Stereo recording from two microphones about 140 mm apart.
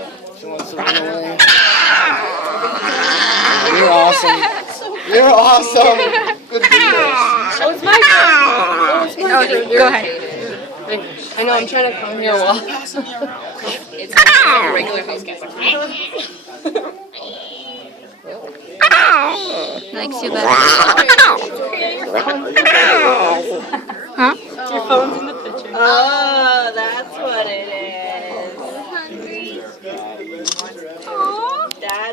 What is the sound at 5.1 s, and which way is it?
A man's voice, 90° left.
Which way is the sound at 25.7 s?
25° left (ahead or behind).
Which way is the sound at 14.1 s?
15° right (ahead or behind).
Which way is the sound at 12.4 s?
40° left (ahead or behind).